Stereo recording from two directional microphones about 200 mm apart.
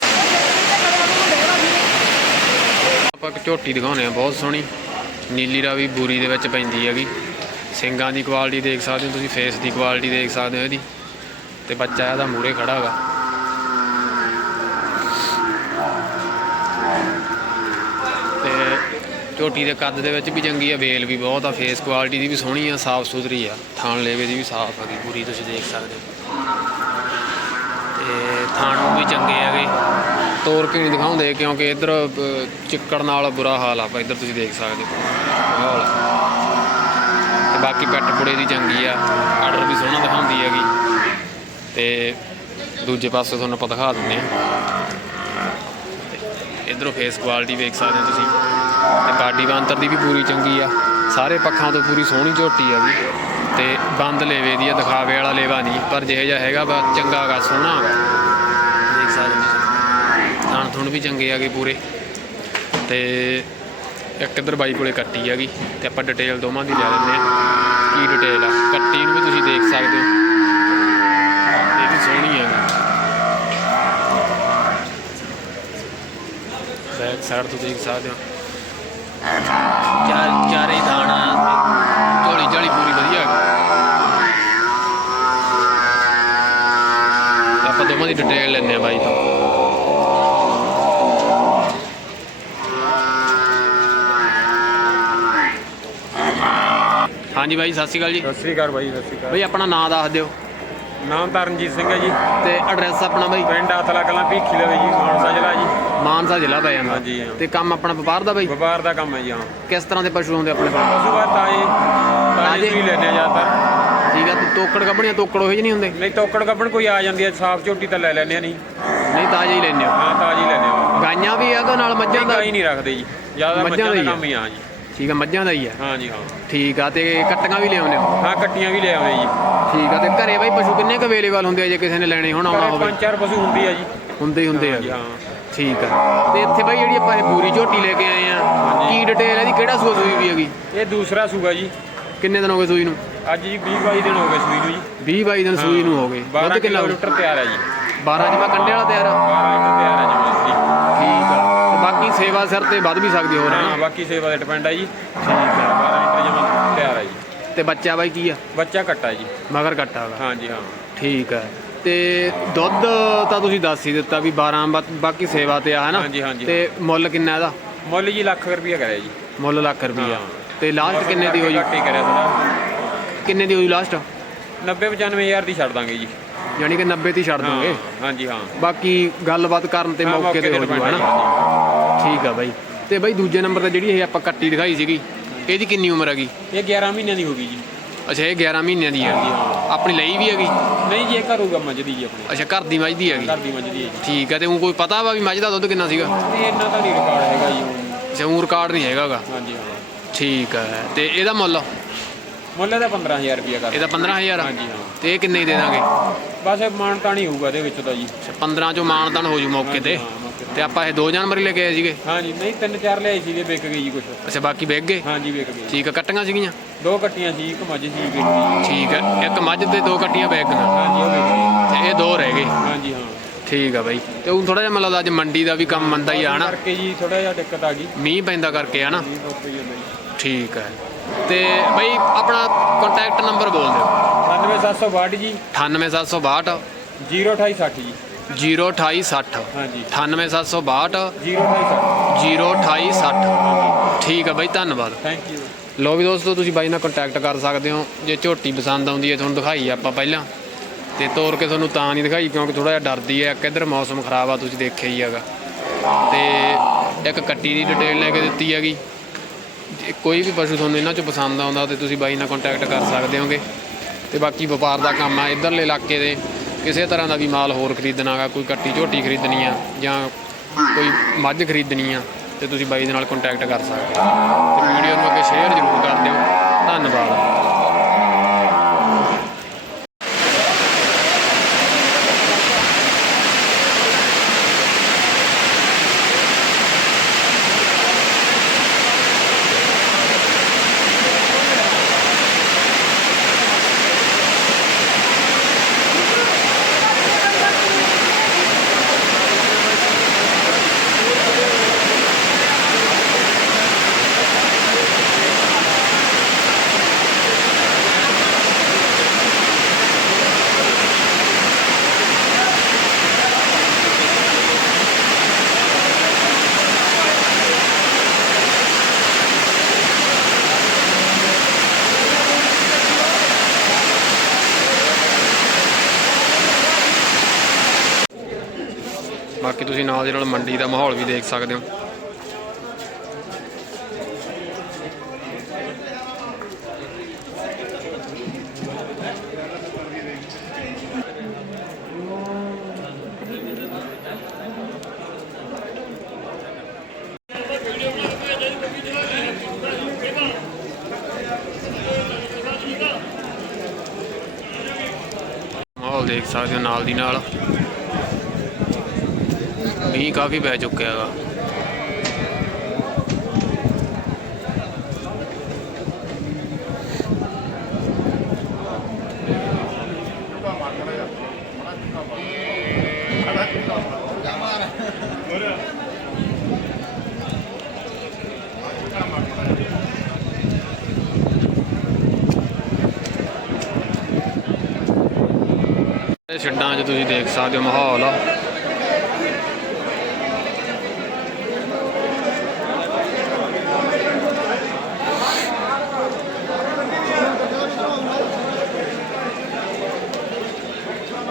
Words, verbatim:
ਆਪਾਂ ਇੱਕ ਝੋਟੀ ਦਿਖਾਉਂਦੇ ਹਾਂ ਬਹੁਤ ਸੋਹਣੀ ਨੀਲੀ ਰਾਵੀ ਬੂਰੀ ਦੇ ਵਿੱਚ ਪੈਂਦੀ ਹੈਗੀ। ਸਿੰਘਾਂ ਦੀ ਕੁਆਲਿਟੀ ਦੇਖ ਸਕਦੇ ਹੋ ਤੁਸੀਂ, ਫੇਸ ਦੀ ਕੁਆਲਿਟੀ ਦੇਖ ਸਕਦੇ ਹੋ ਇਹਦੀ, ਤੇ ਬੱਚਾ ਇਹਦਾ ਮੂਹਰੇ ਖੜਾ ਹੈਗਾ। ਤੇ ਝੋਟੀ ਦੇ ਕੱਦ ਦੇ ਵਿੱਚ ਵੀ ਚੰਗੀ ਆ, ਵੇਲ ਵੀ ਬਹੁਤ ਆ, ਫੇਸ ਕੁਆਲਿਟੀ ਦੀ ਵੀ ਸੋਹਣੀ ਆ, ਸਾਫ਼ ਸੁਥਰੀ ਆ, ਥਾਣ ਲੇਵੇ ਦੀ ਵੀ ਸਾਫ਼ ਹੈਗੀ ਪੂਰੀ, ਤੁਸੀਂ ਦੇਖ ਸਕਦੇ ਹੋ। ਤੇ ਥਾਣੋਂ ਵੀ ਚੰਗੇ ਹੈਗੇ, ਤੋਰ ਕੇ ਨਹੀਂ ਦਿਖਾਉਂਦੇ ਕਿਉਂਕਿ ਇੱਧਰ ਚਿੱਕੜ ਨਾਲ ਬੁਰਾ ਹਾਲ ਆ। ਆਪਾਂ ਇੱਧਰ ਤੁਸੀਂ ਦੇਖ ਸਕਦੇ ਹੋ ਮਾਹੌਲ। ਤੇ ਬਾਕੀ ਪੈਟ ਪੁੜੇ ਦੀ ਚੰਗੀ ਆ, ਆਰਡਰ ਵੀ ਸੋਹਣਾ ਦਿਖਾਉਂਦੀ ਹੈਗੀ। ਤੇ ਦੂਜੇ ਪਾਸੇ ਤੁਹਾਨੂੰ ਆਪਾਂ ਦਿਖਾ ਦਿੰਦੇ ਹਾਂ। ਇੱਧਰੋਂ ਫੇਸ ਕੁਆਲਿਟੀ ਵੇਖ ਸਕਦੇ ਹੋ ਤੁਸੀਂ, ਤੇ ਬਾਡੀ ਬਾਂਤਰ ਦੀ ਵੀ ਪੂਰੀ ਚੰਗੀ ਆ, ਸਾਰੇ ਪੱਖਾਂ ਤੋਂ ਪੂਰੀ ਸੋਹਣੀ ਝੋਟੀ ਹੈਗੀ। ਤੇ ਬੰਦ ਲੇਵੇ ਦੀ ਆ, ਦਿਖਾਵੇ ਵਾਲਾ ਲੇਵਾ ਨਹੀਂ, ਪਰ ਜਿਹੋ ਜਿਹਾ ਹੈਗਾ ਵਾ ਚੰਗਾ ਹੈਗਾ, ਸੋਹਣਾ ਹੈਗਾ, ਦੇਖ ਸਕਦੇ ਹੋ। ਥਣ ਥੁਣ ਵੀ ਚੰਗੇ ਹੈਗੇ ਪੂਰੇ। ਤੇ ਇੱਕ ਇੱਧਰ ਬਾਈ ਕੋਲੇ ਕੱਟੀ ਹੈਗੀ, ਤੇ ਆਪਾਂ ਡਿਟੇਲ ਦੋਵਾਂ ਦੀ ਲੈ ਲੈਂਦੇ ਹਾਂ ਕੀ ਡਿਟੇਲ ਆ। ਕੱਟੀ ਨੂੰ ਵੀ ਤੁਸੀਂ ਦੇਖ ਸਕਦੇ ਹੋ, ਇਹ ਵੀ ਸੋਹਣੀ ਹੈਗੀ। ਬੈਕ ਸਾਈਡ ਤੋਂ ਦੇਖ ਸਕਦੇ ਹੋ, ਚਾਰ ਚਾਰੇ ਦਾਣਾ, ਝੋਲੀ ਝਾਲੀ ਪੂਰੀ ਵਧੀਆ ਹੈਗੀ। ਆਪਾਂ ਦੋਵਾਂ ਦੀ ਡਿਟੇਲ ਲੈਂਦੇ ਹਾਂ ਬਾਈ ਤੋਂ। ਹਾਂਜੀ ਬਾਈ ਸਤਿ ਸ਼੍ਰੀ ਅਕਾਲ ਜੀ। ਸਤਿ ਸ਼੍ਰੀ ਅਕਾਲ ਬਾਈ। ਸਤਿ ਸ਼੍ਰੀ ਅਕਾਲ ਬਾਈ। ਆਪਣਾ ਨਾਮ ਦੱਸ ਦਿਓ। ਨਾਮ ਤਰਨਜੀਤ ਸਿੰਘ ਹੈ ਜੀ, ਤੇ ਐਡਰੈਸ ਆਪਣਾ ਬਾਈ? ਪਿੰਡ ਆਤਲਾ ਕਲਾਂ ਭੀਖੀ ਲਵੇ ਜੀ, ਮਾਨਸਾ ਜ਼ਿਲ੍ਹਾ ਜੀ। ਮਾਨਸਾ ਜ਼ਿਲ੍ਹਾ ਪੈ ਜਾਂਦਾ ਜੀ। ਤੇ ਕੰਮ ਆਪਣਾ ਵਪਾਰ ਦਾ ਬਾਈ? ਵਪਾਰ ਦਾ ਕੰਮ ਹੈ ਜੀ। ਹਾਂ। ਕਿਸ ਤਰ੍ਹਾਂ ਦੇ ਪਸ਼ੂ ਹੁੰਦੇ ਆਪਣੇ ਕੋਲ? ਪਸ਼ੂ ਬਾਅਦ ਤਾਜ਼ੇ ਤਾਜ਼ੇ ਹੀ ਲੈਂਦੇ ਆ ਜ਼ਿਆਦਾਤਰ। ਠੀਕ ਆ। ਤੇ ਤੋਕੜ ਗੱਭਣੀਆਂ ਤੋਕੜ ਉਹੀ ਜਿਹੇ ਨਹੀਂ ਹੁੰਦੇ? ਨਹੀਂ, ਤੋਕੜ ਗੱਭਣ ਕੋਈ ਆ ਜਾਂਦੀ ਹੈ, ਸਾਫ਼ ਝੋਟੀ ਤਾਂ ਲੈ ਲੈਂਦੇ ਆ। ਨਹੀਂ ਨਹੀਂ, ਤਾਜ਼ੇ ਹੀ ਲੈਂਦੇ ਹੋ? ਹਾਂ, ਤਾਜ਼ੇ ਹੀ ਲੈਂਦੇ ਆ। ਗਾਈਆਂ ਵੀ ਹੈਗਾ ਨਾਲ? ਮੱਝਾਂ ਦਾ ਹੀ ਨਹੀਂ ਰੱਖਦੇ ਜੀ, ਜ਼ਿਆਦਾ ਮੱਝਾਂ ਦਾ ਕੰਮ ਹੀ ਆ ਜੀ। ਠੀਕ ਆ, ਮੱਝਾਂ ਦਾ ਹੀ ਆ? ਹਾਂ ਜੀ ਹਾਂ। ਠੀਕ ਆ। ਤੇ ਕੱਟੀਆਂ ਵੀ ਲਿਆਉਂਦੇ ਹੋ? ਹਾਂ, ਕੱਟੀਆਂ ਵੀ ਲਿਆਉਂਦੇ ਜੀ। ਠੀਕ ਆ। ਤੇ ਘਰੇ ਬਾਈ ਪਸ਼ੂ ਕਿੰਨੇ ਕੁ ਅਵੇਲੇਬਲ ਹੁੰਦੇ ਆ ਜੇ ਕਿਸੇ ਨੇ ਲੈਣੇ ਹੋਣ, ਆਉਣਾ ਹੋਵੇ? ਪੰਜ ਚਾਰ ਪਸ਼ੂ ਹੁੰਦੇ ਆ ਜੀ। ਹੁੰਦੇ ਹੀ ਹੁੰਦੇ ਆ। ਹਾਂ। ਠੀਕ ਆ। ਤੇ ਇੱਥੇ ਬਾਈ ਜਿਹੜੀ ਆਪਾਂ ਇਹ ਬੂਰੀ ਝੋਟੀ ਲੈ ਕੇ ਆਏ ਆ, ਕੀ ਡਿਟੇਲ ਇਹਦੀ? ਕਿਹੜਾ ਸੂਆ ਸੂਈ ਵੀ ਹੈਗੀ? ਇਹ ਦੂਸਰਾ ਸੂਗਾ ਜੀ। ਕਿੰਨੇ ਦਿਨ ਹੋ ਗਏ ਸੂਈ ਨੂੰ? ਅੱਜ ਜੀ ਵੀਹ ਬਾਈ ਦਿਨ ਹੋ ਗਏ ਸੂਈ ਨੂੰ ਜੀ। ਵੀਹ ਬਾਈ ਦਿਨ ਸੂਈ ਨੂੰ ਹੋ ਗਏ। ਦੁੱਧ ਕਿੰਨਾ ਲੀਟਰ ਤਿਆਰ ਹੈ ਜੀ? ਬਾਰਾਂ ਜਮਾ ਕੰਡੇ ਵਾਲਾ ਤਿਆਰ ਆ? ਬਾਰਾਂ ਲੀਟਰ ਤਿਆਰ ਹੈ ਜੀ। ਠੀਕ ਆ। ਤੇ ਬਾਕੀ ਸੇਵਾ ਸਿਰ ਤੇ ਵੱਧ ਵੀ ਸਕਦੀ ਹੋਰ? ਹਾਂ, ਬਾਕੀ ਸੇਵਾ ਤੇ ਡਿਪੈਂਡ ਹੈ ਜੀ। ਠੀਕ ਆ। ਬਾਰਾਂ ਲੀਟਰ ਜਮਾ ਤਿਆਰ ਹੈ ਜੀ। ਤੇ ਬੱਚਾ ਬਾਈ ਕੀ ਆ? ਬੱਚਾ ਕੱਟਾ ਜੀ। ਮਗਰ ਕੱਟਾ ਹੈਗਾ? ਹਾਂ ਜੀ ਹਾਂ। ਠੀਕ ਆ। ਤੇ ਦੁੱਧ ਤਾਂ ਤੁਸੀਂ ਦੱਸ ਹੀ ਦਿੱਤਾ ਵੀ ਬਾਰਾਂ, ਬਾਕੀ ਸੇਵਾ ਤੇ ਆ ਹੈ ਨਾ? ਹਾਂਜੀ ਹਾਂਜੀ। ਤੇ ਮੁੱਲ ਕਿੰਨਾ ਇਹਦਾ? ਮੁੱਲ ਜੀ ਲੱਖ ਰੁਪਈਆ ਕਰਿਆ ਜੀ। ਮੁੱਲ ਲੱਖ ਰੁਪਈਆ। ਤੇ ਲਾਸਟ ਕਿੰਨੇ ਦੀ ਹੋਈ? ਘੱਟ ਹੀ ਕਰਿਆ ਥੋੜਾ। ਕਿੰਨੇ ਦੀ ਹੋਈ ਲਾਸਟ? ਨੱਬੇ ਪਚਾਨਵੇਂ ਹਜ਼ਾਰ ਦੀ ਛੱਡ ਦਾਂਗੇ ਜੀ। ਯਾਨੀ ਕਿ ਨੱਬੇ ਦੀ ਛੱਡ ਦੋਗੇ? ਹਾਂਜੀ ਹਾਂ। ਬਾਕੀ ਗੱਲਬਾਤ ਕਰਨ ਤੇ ਮੌਕੇ ਤੇ ਹੋ ਜੂਗਾ ਹੈ ਨਾ? ਠੀਕ ਆ ਬਾਈ। ਤੇ ਬਾਈ ਦੂਜੇ ਨੰਬਰ ਤੇ ਜਿਹੜੀ ਇਹ ਆਪਾਂ ਕੱਟੀ ਦਿਖਾਈ ਸੀਗੀ, ਇਹਦੀ ਕਿੰਨੀ ਉਮਰ ਹੈਗੀ? ਇਹ ਗਿਆਰਾਂ ਮਹੀਨਿਆਂ ਦੀ ਹੋ ਗਈ ਜੀ। ਅੱਛਾ, ਇਹ ਗਿਆਰਾਂ ਮਹੀਨਿਆਂ ਦੀ ਹੈਗੀ। ਆਪਣੀ ਲਈ ਵੀ ਹੈਗੀ? ਨਹੀਂ ਜੀ, ਇਹ ਘਰੂਗਾ ਮੱਝ ਦੀ ਜੀ ਆਪਣੀ। ਅੱਛਾ, ਘਰ ਦੀ ਮੱਝ ਦੀ ਹੈਗੀ? ਘਰ ਦੀ ਮੱਝ ਦੀ ਹੈ। ਠੀਕ ਹੈ। ਤੇ ਉਹ ਕੋਈ ਪਤਾ ਵਾ ਵੀ ਮੱਝ ਦਾ ਦੁੱਧ ਕਿੰਨਾ ਸੀਗਾ? ਇੰਨਾ ਤਾਂ ਨਹੀਂ ਰਿਕਾਰਡ ਹੈਗਾ ਜੀ। ਅੱਛਾ, ਉਹ ਰਿਕਾਰਡ ਨਹੀਂ ਹੈਗਾ ਗਾ? ਹਾਂਜੀ ਹਾਂ। ਠੀਕ ਹੈ। ਤੇ ਇਹਦਾ ਮੁੱਲ? ਮੁੱਲ ਇਹਦਾ ਪੰਦਰਾਂ ਹਜ਼ਾਰ ਰੁਪਇਆ ਕਰ। ਇਹਦਾ ਪੰਦਰਾਂ ਹਜ਼ਾਰ? ਹਾਂਜੀ ਹਾਂ। ਤੇ ਇਹ ਕਿੰਨੇ ਹੀ ਦੇ ਦਾਂਗੇ? ਬਸ ਇਹ ਮਾਨਤਾਨ ਹੀ ਹੋਊਗਾ ਇਹਦੇ ਵਿੱਚ ਤਾਂ ਜੀ। ਪੰਦਰਾਂ ਚੋਂ ਮਾਨਤਾਨ ਹੋ ਜੂ ਮੌਕੇ ਤੇ। ਤੇ ਆਪਾਂ ਇਹ ਦੋ ਜਾਨਵਰ ਲੈ ਕੇ ਆਏ ਸੀਗੇ? ਹਾਂਜੀ ਨਹੀਂ ਤਿੰਨ ਚਾਰ ਲਿਆਏ ਸੀਗੇ, ਵਿਕ ਗਏ ਜੀ ਕੁਛ। ਅੱਛਾ ਬਾਕੀ ਵਿਕ ਗਏ? ਹਾਂਜੀ ਵਿਕ ਗਏ। ਠੀਕ ਆ। ਕੱਟੀਆਂ ਸੀਗੀਆਂ? ਦੋ ਕੱਟੀਆਂ ਸੀ, ਇੱਕ ਮੱਝ ਸੀ। ਠੀਕ ਹੈ। ਇੱਕ ਮੱਝ ਤੇ ਦੋ ਕੱਟੀਆਂ ਵਿਕ ਗਈਆਂ? ਹਾਂਜੀ ਉਹ ਵਿਕ ਗਏ। ਤੇ ਇਹ ਦੋ ਰਹਿ ਗਏ? ਹਾਂਜੀ ਹਾਂ। ਠੀਕ ਆ ਬਾਈ। ਤੇ ਉਹ ਥੋੜਾ ਜਿਹਾ ਮਤਲਬ ਅੱਜ ਮੰਡੀ ਦਾ ਵੀ ਕੰਮ ਮੰਦਾ ਹੀ ਆ ਨਾ ਕਰਕੇ ਜੀ, ਥੋੜਾ ਜਿਹਾ ਦਿੱਕਤ ਆ ਗਈ ਮੀਂਹ ਪੈਂਦਾ ਕਰਕੇ ਹਨਾ। ਠੀਕ ਹੈ। ਤੇ ਬਾਈ ਆਪਣਾ ਕੰਟੈਕਟ ਨੰਬਰ ਬੋਲ ਦਿਓ। ਅਠਾਨਵੇਂ ਸੱਤ ਸੌ ਬਾਹਠ ਜੀ। ਅਠਾਨਵੇਂ ਸੱਤ ਸੌ ਬਾਹਠ ਜੀਰੋ ਅਠਾਈ ਸੱਠ ਜੀ। ਜੀਰੋ ਅਠਾਈ ਸੱਠ। ਹਾਂਜੀ ਅਠਾਨਵੇਂ ਸੱਤ ਸੌ ਬਾਹਠ ਜੀਰੋ ਅਠਾਈ ਸੱਠ ਜੀਰੋ ਅਠਾਈ ਸੱਠ। ਠੀਕ ਆ ਬਾਈ ਧੰਨਵਾਦ। Thank you. ਲੋ ਵੀ ਦੋਸਤੋ ਤੁਸੀਂ ਬਾਈ ਨਾਲ ਕੰਟੈਕਟ ਕਰ ਸਕਦੇ ਹੋ ਜੇ ਝੋਟੀ ਪਸੰਦ ਆਉਂਦੀ ਹੈ। ਤੁਹਾਨੂੰ ਦਿਖਾਈ ਆਪਾਂ ਪਹਿਲਾਂ ਤੇ ਤੋਰ ਕੇ ਤੁਹਾਨੂੰ ਤਾਂ ਨਹੀਂ ਦਿਖਾਈ ਕਿਉਂਕਿ ਥੋੜਾ ਜਿਹਾ ਡਰਦੀ ਹੈ। ਕਿੱਧਰ ਮੌਸਮ ਖਰਾਬ ਆ ਤੁਸੀਂ ਦੇਖਿਆ ਹੀ ਹੈਗਾ। ਤੇ ਇੱਕ ਕੱਟੀ ਦੀ ਡਿਟੇਲ ਲੈ ਕੇ ਦਿੱਤੀ ਹੈਗੀ। ਕੋਈ ਵੀ ਪਸ਼ੂ ਤੁਹਾਨੂੰ ਇਹਨਾਂ 'ਚੋਂ ਪਸੰਦ ਆਉਂਦਾ ਤੇ ਤੁਸੀਂ ਬਾਈ ਨਾਲ ਕੰਟੈਕਟ ਕਰ ਸਕਦੇ ਹੋਗੇ। ਤੇ ਬਾਕੀ ਵਪਾਰ ਦਾ ਕੰਮ ਆ ਇੱਧਰਲੇ ਇਲਾਕੇ ਦੇ ਕਿਸੇ ਤਰ੍ਹਾਂ ਦਾ ਵੀ ਮਾਲ ਹੋਰ ਖਰੀਦਣਾ ਗਾ, ਕੋਈ ਕੱਟੀ ਝੋਟੀ ਖਰੀਦਣੀ ਆ ਜਾਂ ਕੋਈ ਮੱਝ ਖਰੀਦਣੀ ਆ ਤੇ ਤੁਸੀਂ ਬਾਈ ਦੇ ਨਾਲ ਕੰਟੈਕਟ ਕਰ ਸਕਦੇ ਹੋ। ਤੇ ਵੀਡੀਓ ਨੂੰ ਅੱਗੇ ਸ਼ੇਅਰ ਜ਼ਰੂਰ ਕਰ ਦਿਓ। ਧੰਨਵਾਦ। ਬਾਕੀ ਤੁਸੀਂ ਨਾਲ ਦੇ ਨਾਲ ਮੰਡੀ ਦਾ ਮਾਹੌਲ ਵੀ ਦੇਖ ਸਕਦੇ ਹੋ। ਮਾਹੌਲ ਦੇਖ ਸਕਦੇ ਹੋ ਨਾਲ ਦੀ ਨਾਲ ਮੀਂਹ ਕਾਫੀ ਪੈ ਚੁੱਕਿਆ ਹੈਗਾ। ਛੱਡਾਂ 'ਚ ਤੁਸੀਂ ਦੇਖ ਸਕਦੇ ਹੋ ਮਾਹੌਲ ਆ।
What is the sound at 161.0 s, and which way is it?
Speech, 10° left (ahead or behind).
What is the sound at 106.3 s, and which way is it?
A man's voice, 45° left (ahead or behind).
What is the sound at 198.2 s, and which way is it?
Speech, centre (ahead or behind).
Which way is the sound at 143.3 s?
Centre (ahead or behind).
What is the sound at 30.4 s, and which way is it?
Speech, 20° left (ahead or behind).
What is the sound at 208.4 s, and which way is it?
Speech, centre (ahead or behind).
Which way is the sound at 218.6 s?
Centre (ahead or behind).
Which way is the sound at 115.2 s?
Centre (ahead or behind).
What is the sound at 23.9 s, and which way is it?
Speech, centre (ahead or behind).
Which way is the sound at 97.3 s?
Centre (ahead or behind).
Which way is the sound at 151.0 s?
10° left (ahead or behind).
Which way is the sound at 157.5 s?
5° left (ahead or behind).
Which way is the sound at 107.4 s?
10° left (ahead or behind).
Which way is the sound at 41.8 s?
5° left (ahead or behind).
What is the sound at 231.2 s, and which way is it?
A man's voice, centre (ahead or behind).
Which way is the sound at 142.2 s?
10° left (ahead or behind).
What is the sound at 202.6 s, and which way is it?
Speech, 5° left (ahead or behind).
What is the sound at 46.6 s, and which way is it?
Speech, centre (ahead or behind).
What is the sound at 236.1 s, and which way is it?
Speech, centre (ahead or behind).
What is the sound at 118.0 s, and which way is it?
A man's voice, centre (ahead or behind).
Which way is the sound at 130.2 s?
10° left (ahead or behind).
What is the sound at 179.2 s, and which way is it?
A man's voice, centre (ahead or behind).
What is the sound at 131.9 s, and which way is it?
A man's voice, 5° left (ahead or behind).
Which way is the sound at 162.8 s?
Centre (ahead or behind).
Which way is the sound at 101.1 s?
Centre (ahead or behind).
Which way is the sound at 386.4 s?
Centre (ahead or behind).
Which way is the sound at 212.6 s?
Centre (ahead or behind).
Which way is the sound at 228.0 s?
5° right (ahead or behind).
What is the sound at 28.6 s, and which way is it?
Speech, centre (ahead or behind).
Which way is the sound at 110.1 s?
10° left (ahead or behind).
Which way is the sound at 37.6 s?
5° left (ahead or behind).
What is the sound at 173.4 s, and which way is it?
A man's voice, 5° left (ahead or behind).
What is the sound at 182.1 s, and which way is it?
A man's voice, 5° left (ahead or behind).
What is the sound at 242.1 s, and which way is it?
Speech, centre (ahead or behind).